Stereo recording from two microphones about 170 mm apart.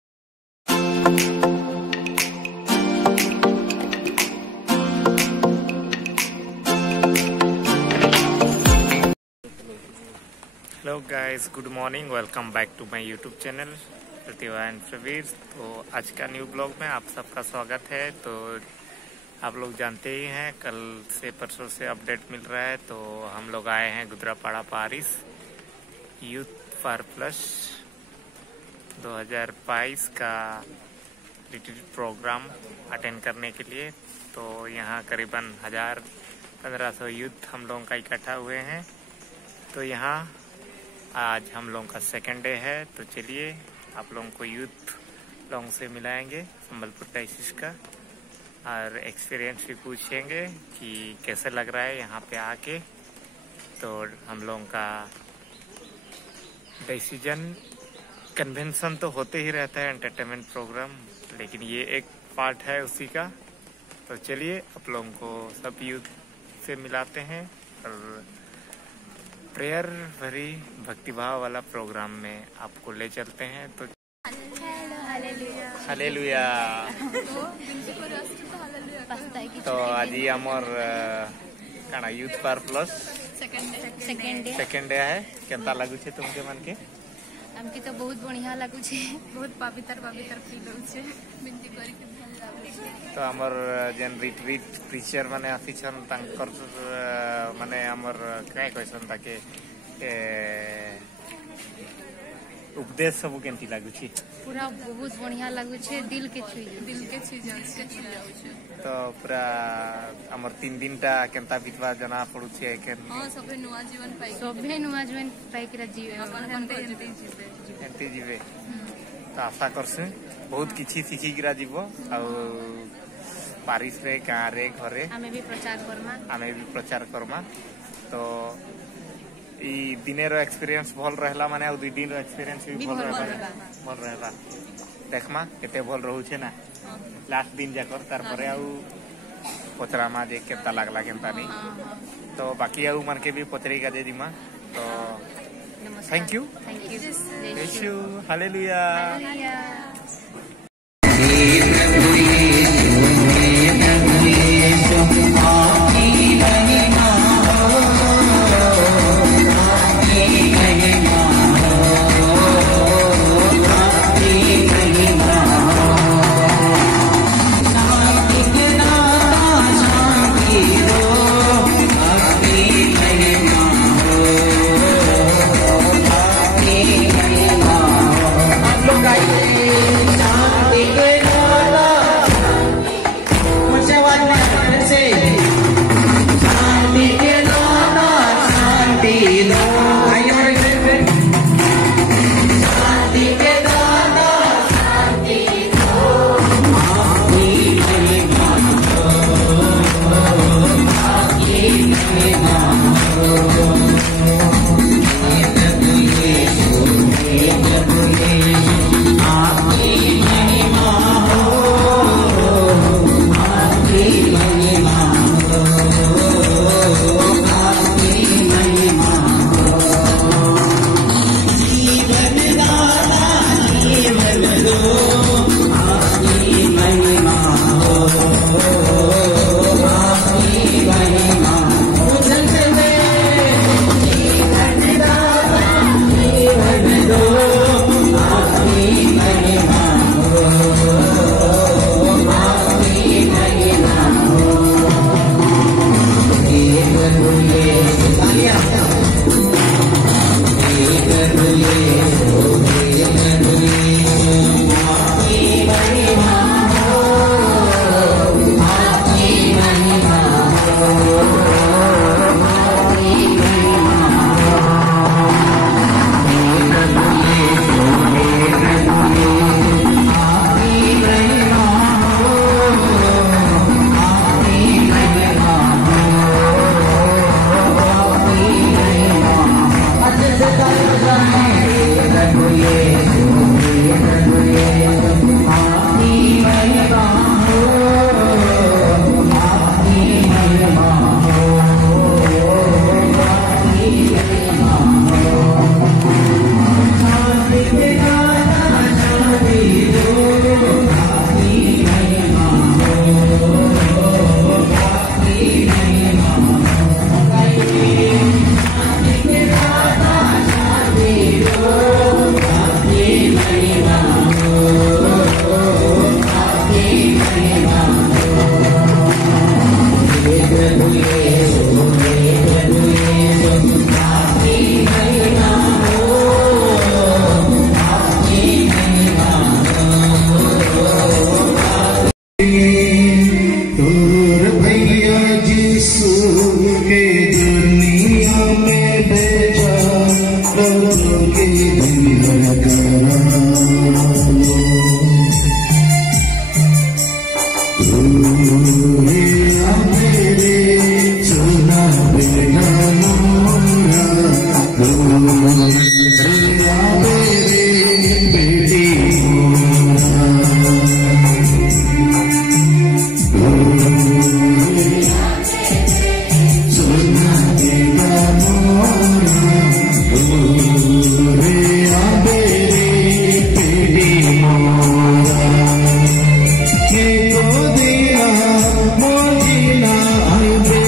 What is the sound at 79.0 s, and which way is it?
Chatter, centre (ahead or behind).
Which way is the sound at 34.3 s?
10° right (ahead or behind).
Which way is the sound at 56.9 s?
5° left (ahead or behind).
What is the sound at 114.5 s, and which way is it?
Speech, 5° right (ahead or behind).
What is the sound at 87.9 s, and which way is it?
A woman's voice, centre (ahead or behind).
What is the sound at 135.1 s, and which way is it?
Speech, 20° right (ahead or behind).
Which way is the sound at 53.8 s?
Centre (ahead or behind).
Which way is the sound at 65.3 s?
5° right (ahead or behind).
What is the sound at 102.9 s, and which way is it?
Speech, 10° right (ahead or behind).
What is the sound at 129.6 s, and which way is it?
Speech, 15° right (ahead or behind).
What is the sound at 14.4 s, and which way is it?
Speech, 10° right (ahead or behind).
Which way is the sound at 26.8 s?
5° left (ahead or behind).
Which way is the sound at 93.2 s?
15° right (ahead or behind).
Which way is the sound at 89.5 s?
15° left (ahead or behind).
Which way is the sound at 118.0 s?
20° right (ahead or behind).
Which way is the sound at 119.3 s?
20° right (ahead or behind).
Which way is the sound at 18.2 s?
10° right (ahead or behind).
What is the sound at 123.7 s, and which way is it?
Speech, 20° right (ahead or behind).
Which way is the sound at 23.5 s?
5° left (ahead or behind).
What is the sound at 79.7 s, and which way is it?
Speech, 10° right (ahead or behind).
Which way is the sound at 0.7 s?
Centre (ahead or behind).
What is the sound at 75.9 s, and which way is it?
Speech, 5° right (ahead or behind).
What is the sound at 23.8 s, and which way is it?
Speech, 5° left (ahead or behind).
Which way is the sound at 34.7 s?
5° left (ahead or behind).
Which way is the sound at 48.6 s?
5° left (ahead or behind).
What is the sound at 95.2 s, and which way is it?
Speech, 20° right (ahead or behind).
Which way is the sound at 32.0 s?
Centre (ahead or behind).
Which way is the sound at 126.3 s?
20° right (ahead or behind).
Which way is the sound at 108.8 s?
20° right (ahead or behind).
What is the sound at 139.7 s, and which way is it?
Speech, 20° right (ahead or behind).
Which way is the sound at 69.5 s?
10° left (ahead or behind).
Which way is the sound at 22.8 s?
10° right (ahead or behind).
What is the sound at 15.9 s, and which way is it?
Speech, 5° left (ahead or behind).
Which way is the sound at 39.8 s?
5° left (ahead or behind).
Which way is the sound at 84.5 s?
10° right (ahead or behind).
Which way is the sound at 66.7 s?
5° left (ahead or behind).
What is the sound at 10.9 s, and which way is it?
Speech, centre (ahead or behind).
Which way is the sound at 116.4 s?
15° left (ahead or behind).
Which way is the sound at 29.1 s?
5° left (ahead or behind).